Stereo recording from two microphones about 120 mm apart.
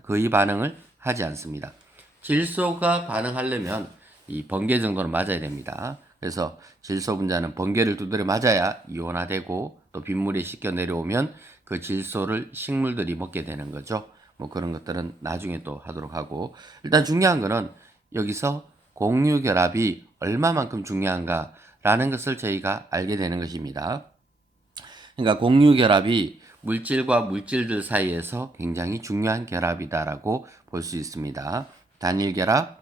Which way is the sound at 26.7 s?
15° right (ahead or behind).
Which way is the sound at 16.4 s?
35° right (ahead or behind).